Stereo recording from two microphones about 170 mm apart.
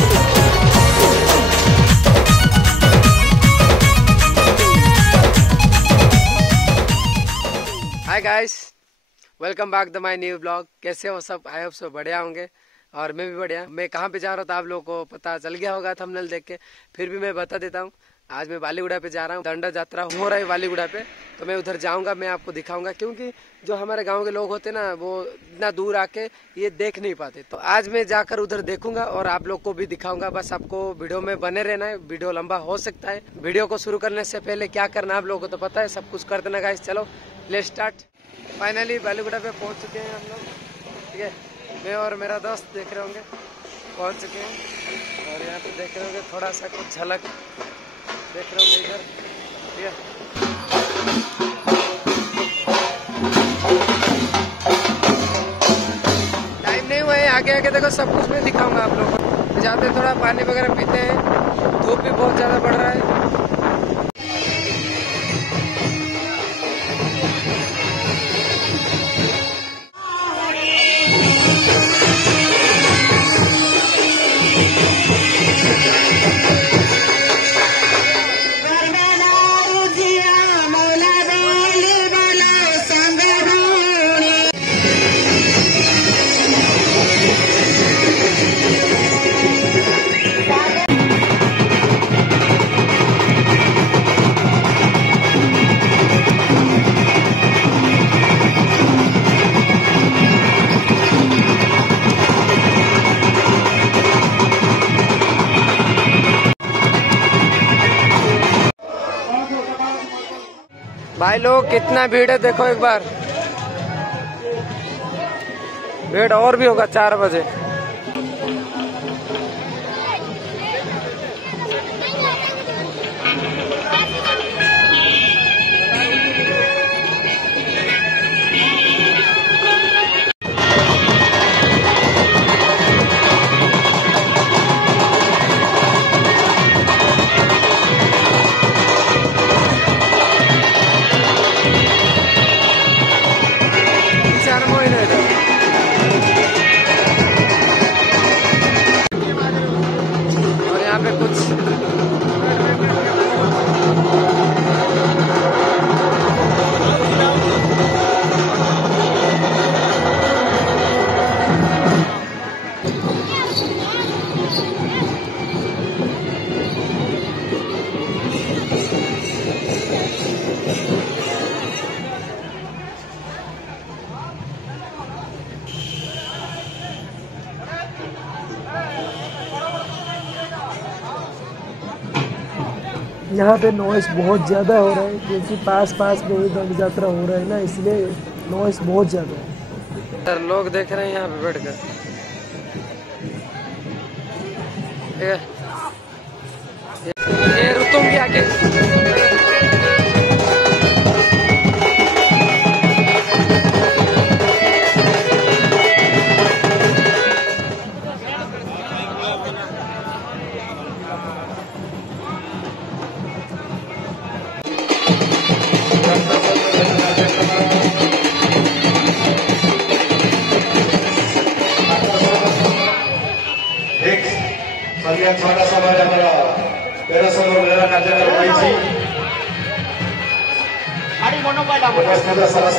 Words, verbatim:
Hi guys, welcome back to my new blog. कैसे हो सब? आई होप सब बढ़िया होंगे और मैं भी बढ़िया। मैं कहाँ पे जा रहा था आप लोगों को पता चल गया होगा थंबनेल देख के, फिर भी मैं बता देता हूँ। आज मैं बालीगुड़ा पे जा रहा हूँ, दंडा यात्रा हो रहा है बालीगुड़ा पे, तो मैं उधर जाऊंगा, मैं आपको दिखाऊंगा। क्योंकि जो हमारे गांव के लोग होते ना, वो इतना दूर आके ये देख नहीं पाते। तो आज मैं जाकर उधर देखूंगा और आप लोग को भी दिखाऊंगा। बस आपको वीडियो में बने रहना है, वीडियो लंबा हो सकता है। वीडियो को शुरू करने से पहले क्या करना आप लोगों को तो पता है, सब कुछ कर देना गाइस। चलो लेट्स स्टार्ट। फाइनली बालीगुड़ा पे पहुंच चुके हैं हम लोग, ठीक है। मैं और मेरा दोस्त देख रहे होंगे पहुंच चुके हैं और यहाँ पे देख रहे होंगे थोड़ा सा कुछ झलक देख रहे होंगे इधर, ठीक है। टाइम नहीं हुआ है, आगे आगे देखो सब कुछ मैं दिखाऊंगा आप लोगों को। जाते थोड़ा पानी वगैरह पीते हैं, धूप भी बहुत ज्यादा बढ़ रहा है। भाई लोग कितना भीड़ है देखो एक बार, भीड़ और भी होगा चार बजे। यहाँ पे नॉइस बहुत ज़्यादा हो रहा है क्योंकि पास पास में ही दंड यात्रा हो रहा है ना, इसलिए नॉइस बहुत ज़्यादा है। सर लोग देख रहे हैं यहाँ पे बैठकर, ठीक है। ये रुतूंगी आके छोटा समय हमारा तेरह सौ मेरा कार्यक्रम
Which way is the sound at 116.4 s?
10° right (ahead or behind).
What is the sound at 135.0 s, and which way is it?
Music, 10° right (ahead or behind).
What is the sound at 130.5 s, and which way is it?
Music, centre (ahead or behind).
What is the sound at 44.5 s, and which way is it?
Blender, 65° right (ahead or behind).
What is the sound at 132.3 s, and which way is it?
Music, 30° right (ahead or behind).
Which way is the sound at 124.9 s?
35° right (ahead or behind).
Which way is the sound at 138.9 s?
15° right (ahead or behind).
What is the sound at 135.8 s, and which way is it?
Music, 30° right (ahead or behind).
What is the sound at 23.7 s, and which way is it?
Speech, 10° left (ahead or behind).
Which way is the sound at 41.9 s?
5° left (ahead or behind).